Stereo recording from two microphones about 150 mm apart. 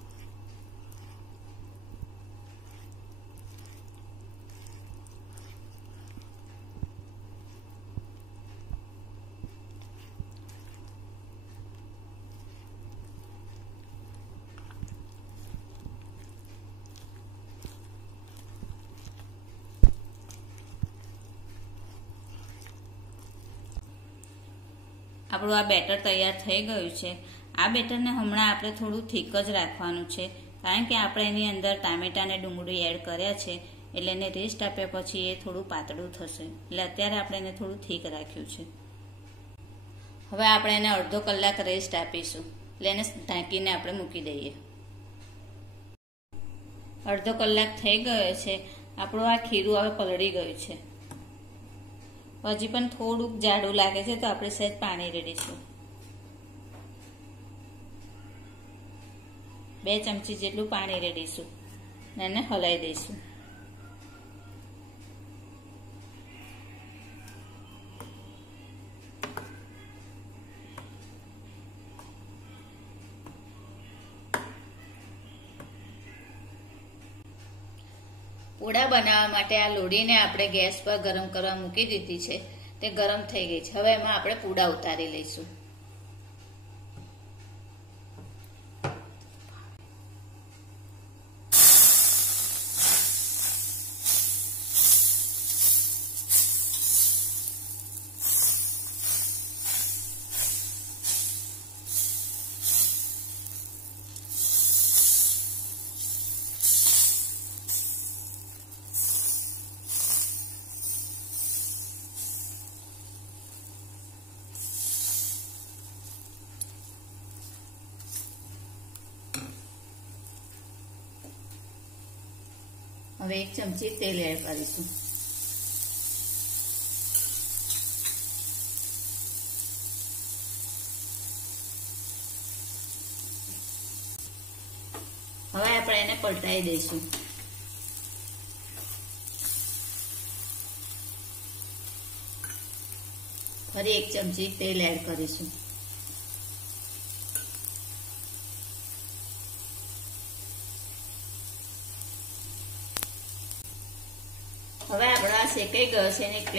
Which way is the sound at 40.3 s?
30° left (ahead or behind).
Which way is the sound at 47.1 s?
50° left (ahead or behind).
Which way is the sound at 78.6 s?
70° left (ahead or behind).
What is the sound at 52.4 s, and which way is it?
A woman's voice, 45° left (ahead or behind).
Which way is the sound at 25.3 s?
40° left (ahead or behind).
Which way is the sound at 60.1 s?
45° left (ahead or behind).